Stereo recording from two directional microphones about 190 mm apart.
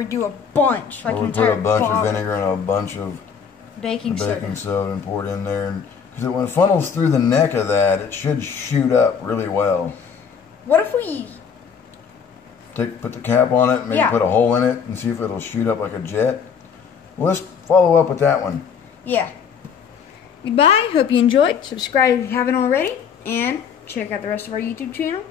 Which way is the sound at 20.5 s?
30° left (ahead or behind).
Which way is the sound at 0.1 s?
10° left (ahead or behind).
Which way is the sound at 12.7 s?
10° left (ahead or behind).